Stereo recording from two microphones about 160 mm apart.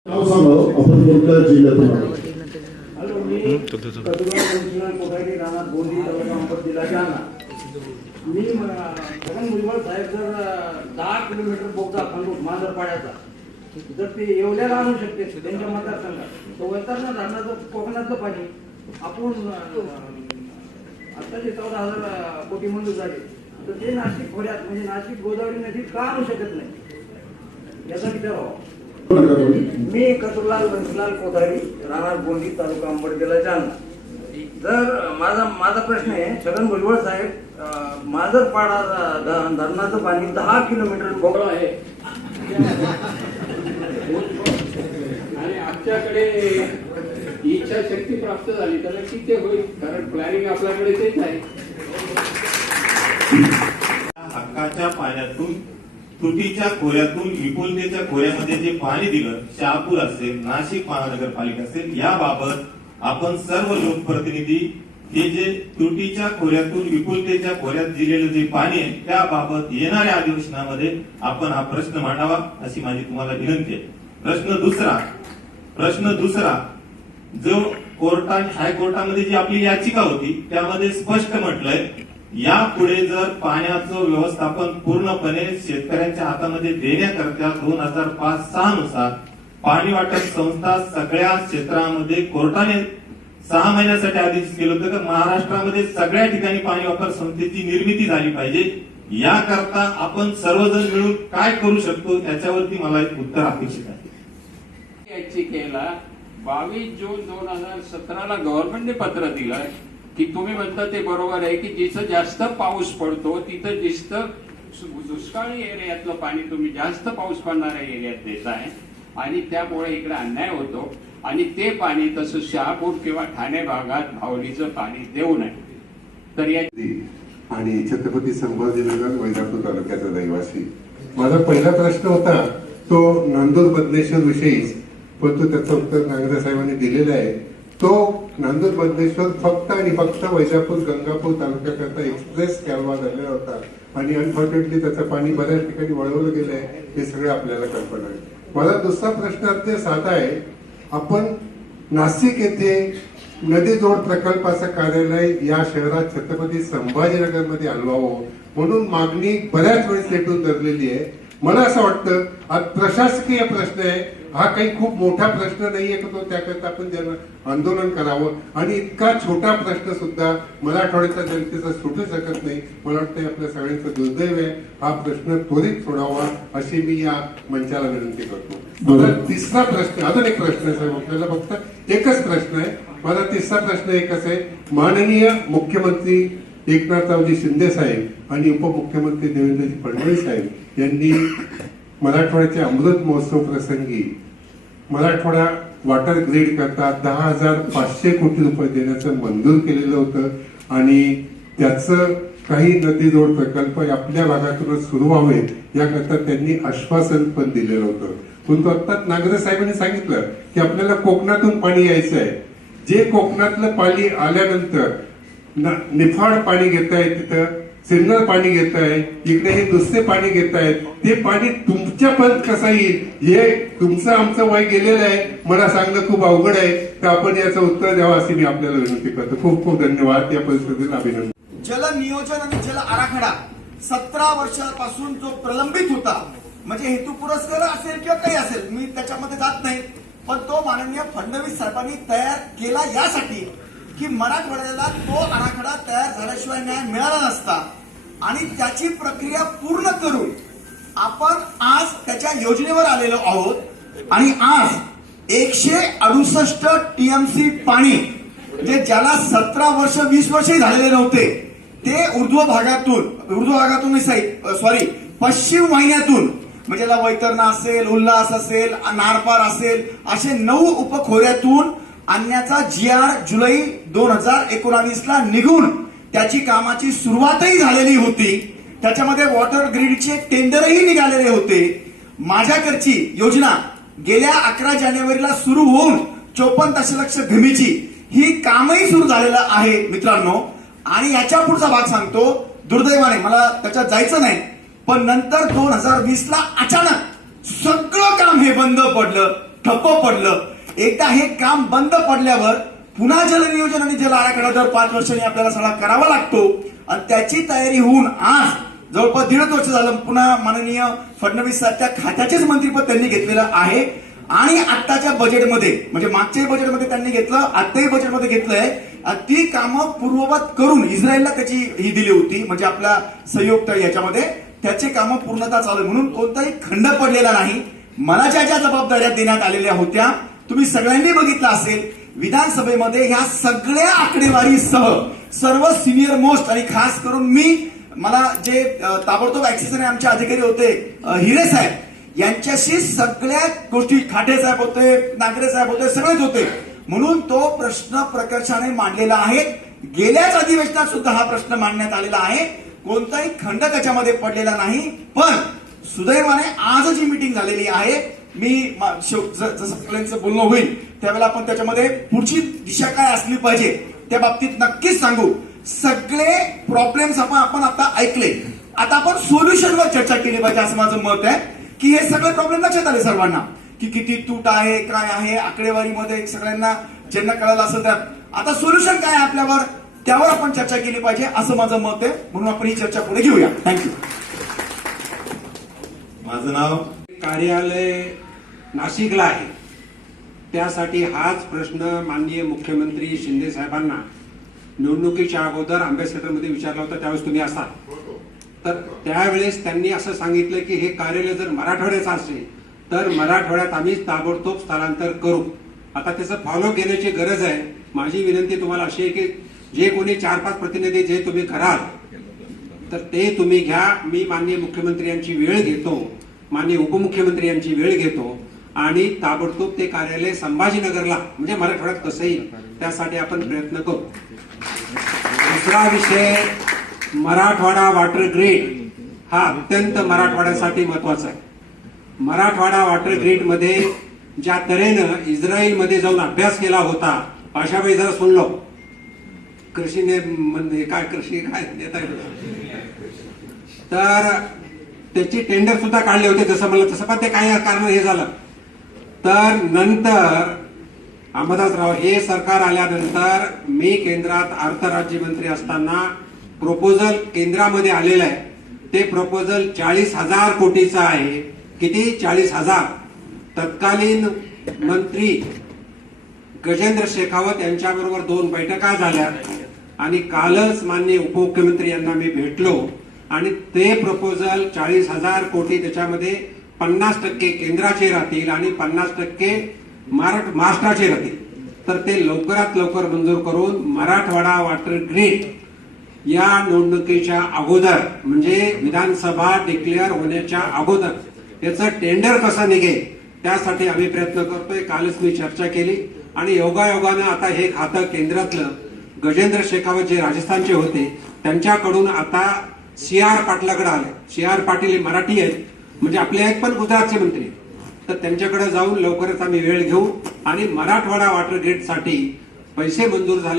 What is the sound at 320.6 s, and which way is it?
A man's voice, 15° right (ahead or behind).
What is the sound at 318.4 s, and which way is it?
Speech, 15° right (ahead or behind).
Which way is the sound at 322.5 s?
15° right (ahead or behind).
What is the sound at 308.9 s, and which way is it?
A man's voice, 15° right (ahead or behind).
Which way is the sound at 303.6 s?
15° right (ahead or behind).